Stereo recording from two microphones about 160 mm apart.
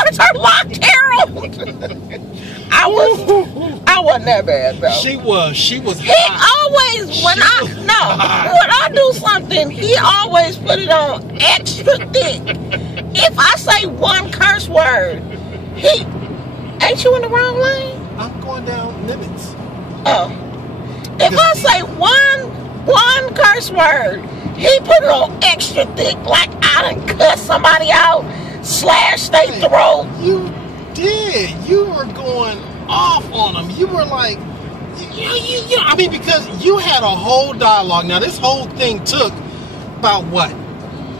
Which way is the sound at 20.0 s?
Centre (ahead or behind).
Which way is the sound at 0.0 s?
5° left (ahead or behind).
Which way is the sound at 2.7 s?
5° left (ahead or behind).